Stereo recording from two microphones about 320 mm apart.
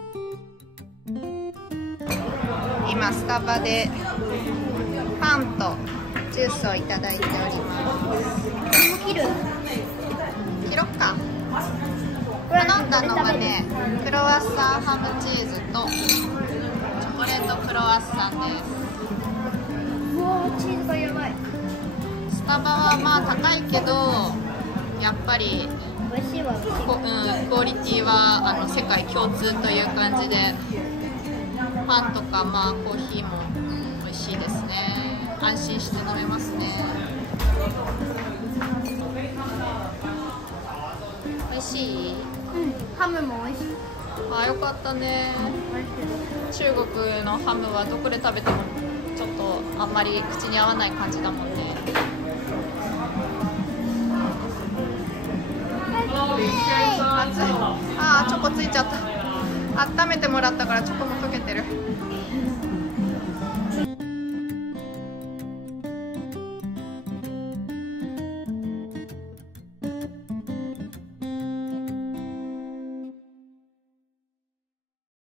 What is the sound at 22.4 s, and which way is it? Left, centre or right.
Speech, centre.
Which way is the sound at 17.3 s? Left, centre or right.
Centre.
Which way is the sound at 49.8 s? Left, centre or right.
Centre.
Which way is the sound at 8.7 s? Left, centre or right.
Centre.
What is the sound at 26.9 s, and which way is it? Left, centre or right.
Speech, centre.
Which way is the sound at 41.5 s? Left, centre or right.
Centre.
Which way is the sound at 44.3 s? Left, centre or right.
Centre.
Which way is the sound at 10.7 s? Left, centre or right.
Centre.